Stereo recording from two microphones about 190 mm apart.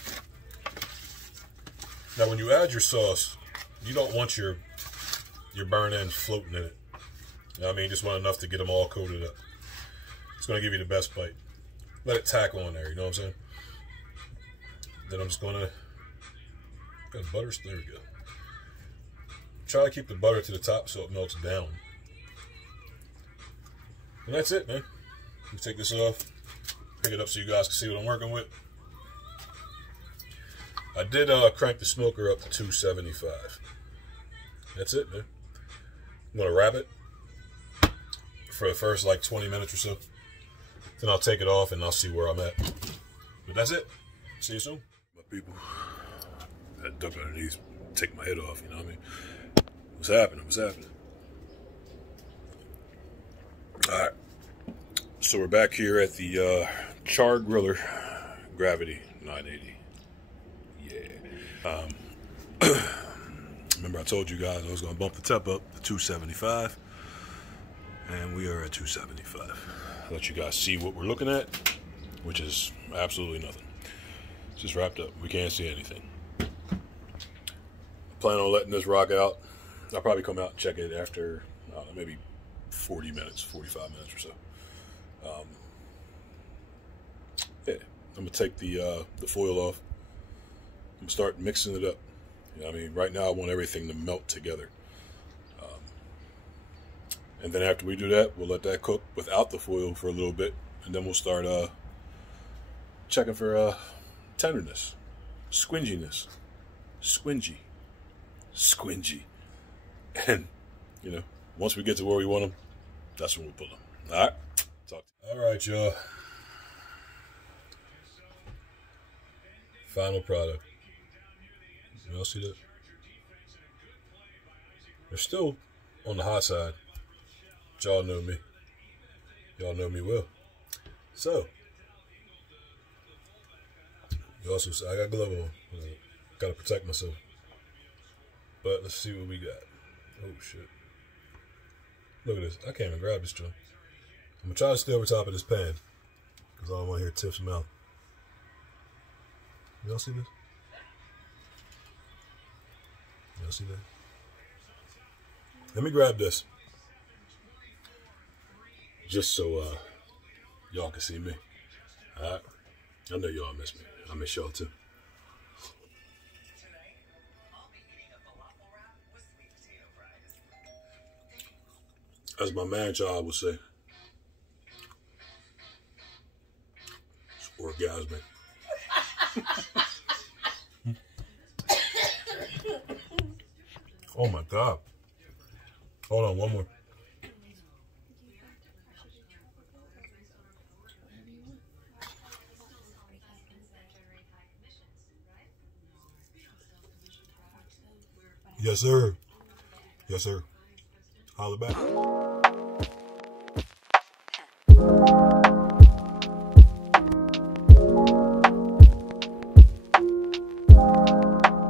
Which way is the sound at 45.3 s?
10° right (ahead or behind).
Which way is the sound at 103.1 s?
5° right (ahead or behind).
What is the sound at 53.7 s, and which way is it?
Speech, centre (ahead or behind).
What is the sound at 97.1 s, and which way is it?
Speech, 10° right (ahead or behind).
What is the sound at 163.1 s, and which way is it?
A man's voice, 5° left (ahead or behind).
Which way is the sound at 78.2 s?
10° right (ahead or behind).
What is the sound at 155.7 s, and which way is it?
Speech, 10° right (ahead or behind).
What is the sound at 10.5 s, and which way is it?
Speech, 5° right (ahead or behind).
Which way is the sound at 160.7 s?
5° right (ahead or behind).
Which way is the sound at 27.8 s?
5° right (ahead or behind).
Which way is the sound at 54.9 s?
10° left (ahead or behind).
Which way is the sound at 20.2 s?
Centre (ahead or behind).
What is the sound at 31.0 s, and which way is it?
Speech, centre (ahead or behind).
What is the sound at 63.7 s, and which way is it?
Speech, centre (ahead or behind).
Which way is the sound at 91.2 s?
5° right (ahead or behind).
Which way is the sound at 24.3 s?
10° right (ahead or behind).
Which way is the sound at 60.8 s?
10° right (ahead or behind).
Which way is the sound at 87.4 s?
10° right (ahead or behind).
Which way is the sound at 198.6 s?
15° right (ahead or behind).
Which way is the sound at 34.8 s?
5° right (ahead or behind).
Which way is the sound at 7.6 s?
5° right (ahead or behind).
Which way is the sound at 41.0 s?
Centre (ahead or behind).